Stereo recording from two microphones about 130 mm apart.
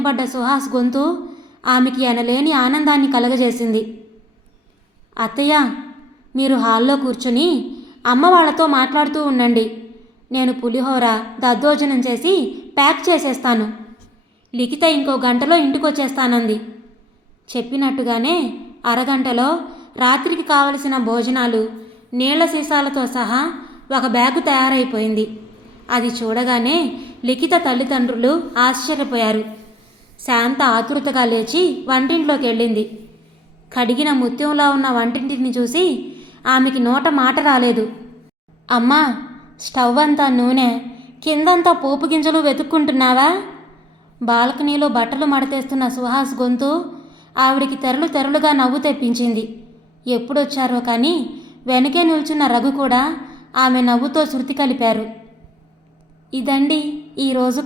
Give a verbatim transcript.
పడ్డ సుహాస్ గొంతు ఆమెకి ఎనలేని ఆనందాన్ని కలగజేసింది. అత్తయ్య, మీరు హాల్లో కూర్చొని అమ్మ వాళ్ళతో మాట్లాడుతూ ఉండండి. నేను పులిహోర దద్దోజనం చేసి ప్యాక్ చేసేస్తాను. లిఖిత ఇంకో గంటలో ఇంటికొచ్చేస్తానంది. చెప్పినట్టుగానే అరగంటలో రాత్రికి కావలసిన భోజనాలు నీళ్ల సీసాలతో సహా ఒక బ్యాగు తయారైపోయింది. అది చూడగానే లిఖిత తల్లిదండ్రులు ఆశ్చర్యపోయారు. శాంత ఆతృతగా లేచి వంటింట్లోకి వెళ్ళింది. కడిగిన ముత్యంలా ఉన్న వంటింటిని చూసి ఆమెకి నోట మాట రాలేదు. అమ్మా, స్టవ్ అంతా నూనె, కిందంతా పోపు గింజలు వెతుక్కుంటున్నావా? బాల్కనీలో బట్టలు మడతేస్తున్న సుహాస్ గొంతు ఆవిడికి తెరలు తెరలుగా నవ్వు తెప్పించింది. ఎప్పుడొచ్చారో కానీ వెనకే నిల్చున్న రఘు కూడా ఆమె నవ్వుతో శృతి కలిపారు. ఇదండి ఈరోజు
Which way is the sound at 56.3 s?
35° right (ahead or behind).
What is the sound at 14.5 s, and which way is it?
A woman's voice, 45° right (ahead or behind).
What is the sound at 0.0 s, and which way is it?
A woman's voice, 35° right (ahead or behind).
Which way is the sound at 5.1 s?
35° right (ahead or behind).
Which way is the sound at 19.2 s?
35° right (ahead or behind).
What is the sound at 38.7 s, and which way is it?
A woman's voice, 35° right (ahead or behind).